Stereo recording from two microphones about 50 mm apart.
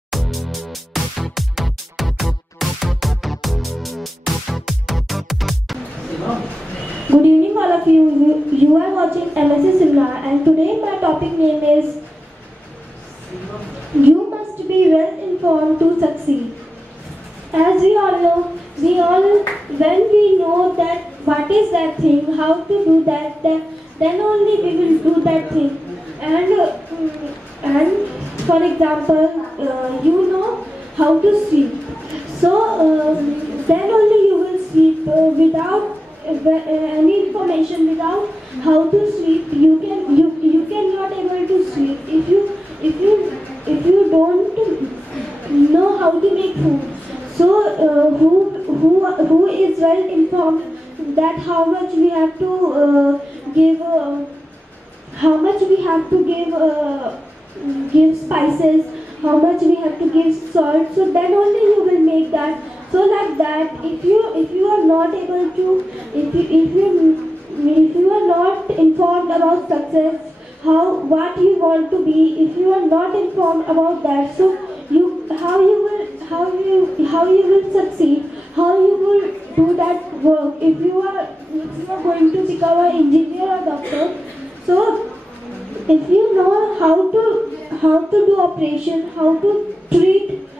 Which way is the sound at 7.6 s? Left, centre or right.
Right.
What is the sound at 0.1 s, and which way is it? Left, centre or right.
Music, centre.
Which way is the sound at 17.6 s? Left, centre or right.
Centre.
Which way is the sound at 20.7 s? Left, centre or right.
Centre.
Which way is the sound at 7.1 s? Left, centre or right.
Right.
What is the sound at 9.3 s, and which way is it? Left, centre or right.
A woman's voice, right.